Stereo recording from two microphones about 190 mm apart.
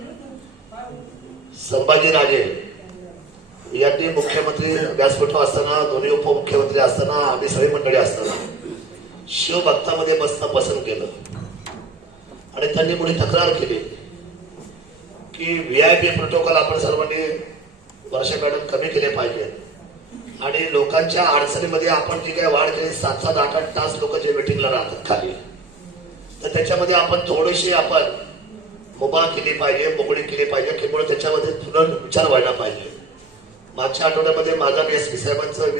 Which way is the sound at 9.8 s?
35° right (ahead or behind).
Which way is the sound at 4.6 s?
30° right (ahead or behind).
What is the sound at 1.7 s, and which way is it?
A man's voice, 30° right (ahead or behind).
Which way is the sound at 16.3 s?
35° right (ahead or behind).